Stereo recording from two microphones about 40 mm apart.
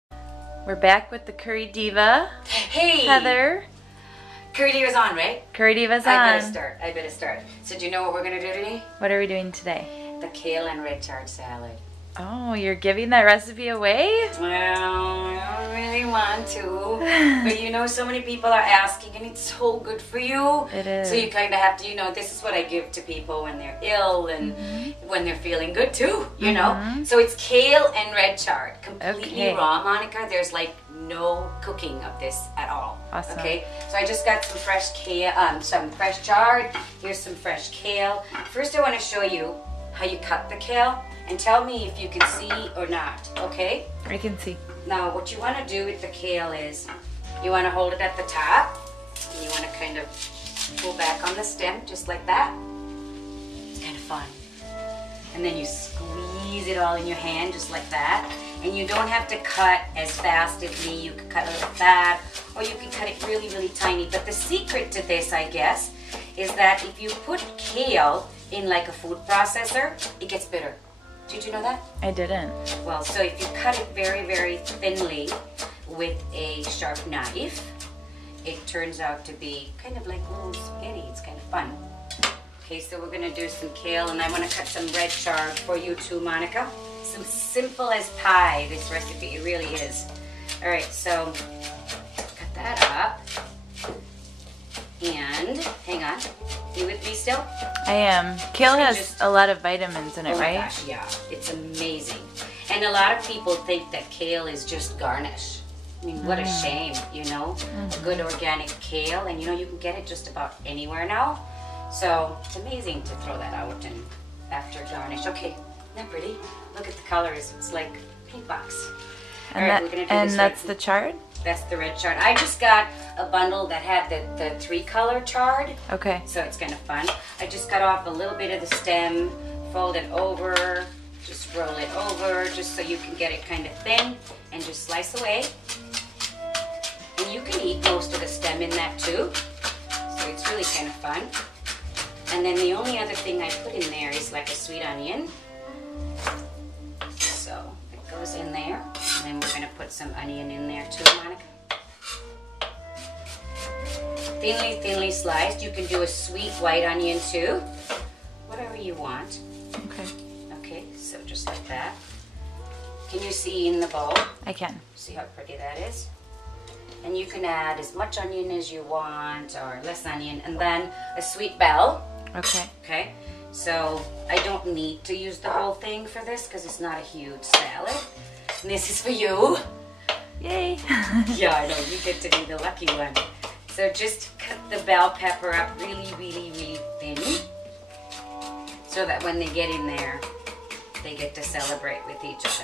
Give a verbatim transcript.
We're back with the Curry Diva. Hey! Heather. Curry Diva's on, right? Curry Diva's on. I better start. I better start. So do you know what we're going to do today? What are we doing today? The kale and red chard salad. Oh, you're giving that recipe away? Well, I don't really want to. But you know, so many people are asking and it's so good for you. It is. So you kind of have to, you know, this is what I give to people when they're ill and mm-hmm. when they're feeling good too, you mm-hmm. know. So it's kale and red chard. Completely okay. raw, Monica. There's like no cooking of this at all. Awesome. Okay, so I just got some fresh kale, um, some fresh chard. Here's some fresh kale. First I want to show you how you cut the kale. And tell me if you can see or not, okay? I can see. Now, what you want to do with the kale is, you want to hold it at the top, and you want to kind of pull back on the stem, just like that. It's kind of fun. And then you squeeze it all in your hand, just like that. And you don't have to cut as fast as me. You can cut a little fat, or you can cut it really, really tiny. But the secret to this, I guess, is that if you put kale in like a food processor, it gets bitter. Did you know that? I didn't. Well, so if you cut it very, very thinly with a sharp knife, it turns out to be kind of like little spaghetti. It's kind of fun. Okay, so we're going to do some kale, and I want to cut some red chard for you too, Monica. Some simple as pie, this recipe. It really is. All right, so cut that up. And, hang on, you with me still? I am. Kale has just, a lot of vitamins in it, oh my right? Gosh, yeah, it's amazing. And a lot of people think that kale is just garnish. I mean, what mm. a shame, you know? Mm. A good organic kale, and you know, you can get it just about anywhere now. So, it's amazing to throw that out and after garnish. Okay, isn't that pretty? Look at the colors, it's like pink box. And, right, that, we're gonna do and this that's right. the chard? That's the red chard. I just got a bundle that had the, the three color chard. Okay. So it's kind of fun. I just cut off a little bit of the stem, fold it over, just roll it over, just so you can get it kind of thin, and just slice away. And you can eat most of the stem in that too. So it's really kind of fun. And then the only other thing I put in there is like a sweet onion. So it goes in there. And then we're going to put some onion in there too, Monica. Thinly, thinly sliced. You can do a sweet white onion too. Whatever you want. Okay. Okay, so just like that. Can you see in the bowl? I can. See how pretty that is? And you can add as much onion as you want, or less onion. And then a sweet bell. Okay. Okay. So I don't need to use the whole thing for this because it's not a huge salad. And this is for you. Yay. Yeah, I know, you get to be the lucky one. So just cut the bell pepper up really, really, really thin so that when they get in there, they get to celebrate with each other.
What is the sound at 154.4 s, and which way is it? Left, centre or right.
A woman's voice, centre.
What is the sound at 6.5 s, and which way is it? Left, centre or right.
A woman's voice, centre.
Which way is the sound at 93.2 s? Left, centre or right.
Centre.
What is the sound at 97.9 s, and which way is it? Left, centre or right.
A woman's voice, centre.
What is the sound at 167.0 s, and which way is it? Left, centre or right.
A woman's voice, centre.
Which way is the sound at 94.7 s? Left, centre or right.
Centre.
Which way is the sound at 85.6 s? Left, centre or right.
Centre.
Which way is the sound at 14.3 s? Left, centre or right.
Centre.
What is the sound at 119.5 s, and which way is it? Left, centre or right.
Speech, centre.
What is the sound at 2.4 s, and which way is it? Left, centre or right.
A woman's voice, centre.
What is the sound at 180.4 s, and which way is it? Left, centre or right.
Speech, centre.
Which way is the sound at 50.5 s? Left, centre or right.
Centre.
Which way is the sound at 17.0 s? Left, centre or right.
Centre.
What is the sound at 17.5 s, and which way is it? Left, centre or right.
A woman's voice, centre.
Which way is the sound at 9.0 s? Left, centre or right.
Centre.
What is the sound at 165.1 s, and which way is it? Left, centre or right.
A woman's voice, centre.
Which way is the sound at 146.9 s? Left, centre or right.
Centre.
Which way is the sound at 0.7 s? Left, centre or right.
Centre.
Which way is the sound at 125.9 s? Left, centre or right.
Centre.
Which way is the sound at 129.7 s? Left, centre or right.
Centre.